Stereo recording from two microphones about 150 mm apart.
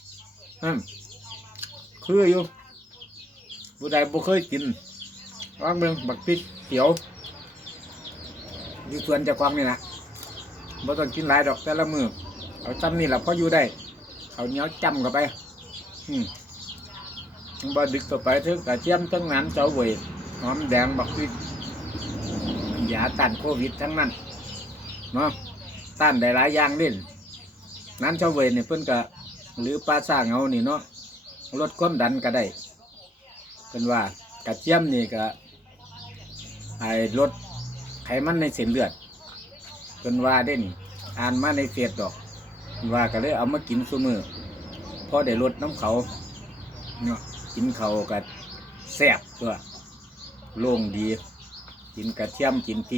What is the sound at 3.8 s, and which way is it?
Speech, 15° right (ahead or behind).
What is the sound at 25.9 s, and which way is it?
Speech, 15° right (ahead or behind).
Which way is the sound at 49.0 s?
15° right (ahead or behind).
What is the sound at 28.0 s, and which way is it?
Speech, 10° right (ahead or behind).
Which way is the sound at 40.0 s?
15° right (ahead or behind).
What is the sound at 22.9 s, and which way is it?
Speech, 15° right (ahead or behind).